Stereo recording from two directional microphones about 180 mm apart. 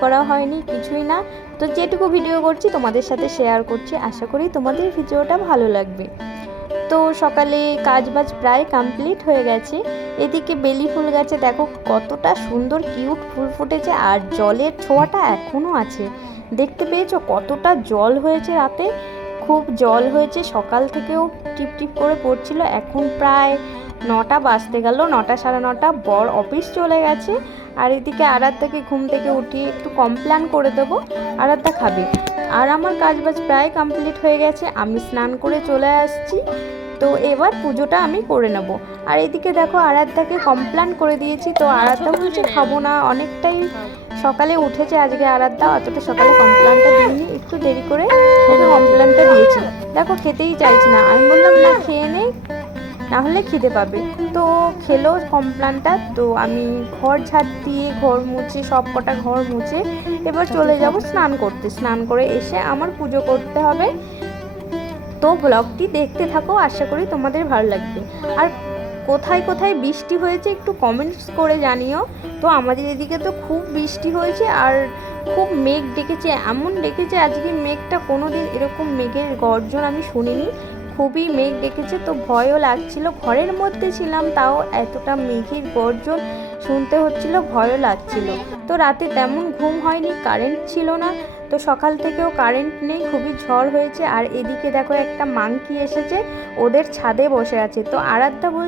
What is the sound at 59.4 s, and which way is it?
Speech, centre (ahead or behind).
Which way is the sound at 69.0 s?
15° right (ahead or behind).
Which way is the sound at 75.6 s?
20° right (ahead or behind).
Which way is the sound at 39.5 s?
15° right (ahead or behind).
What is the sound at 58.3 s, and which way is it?
Speech, 5° right (ahead or behind).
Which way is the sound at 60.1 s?
15° right (ahead or behind).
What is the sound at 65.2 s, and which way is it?
A woman's voice, 15° right (ahead or behind).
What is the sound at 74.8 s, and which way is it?
Speech, centre (ahead or behind).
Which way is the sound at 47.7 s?
20° right (ahead or behind).